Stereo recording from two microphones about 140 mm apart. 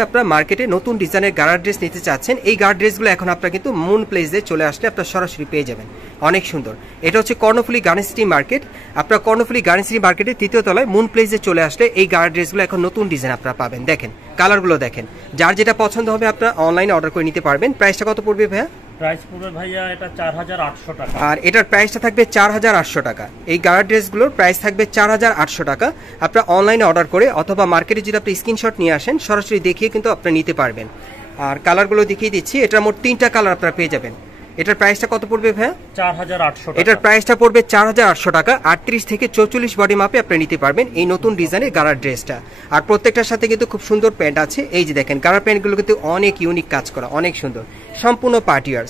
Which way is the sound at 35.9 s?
20° left (ahead or behind).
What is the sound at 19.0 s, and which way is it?
A man's voice, 20° left (ahead or behind).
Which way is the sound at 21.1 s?
5° left (ahead or behind).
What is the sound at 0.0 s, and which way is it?
Speech, centre (ahead or behind).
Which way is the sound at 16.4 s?
Centre (ahead or behind).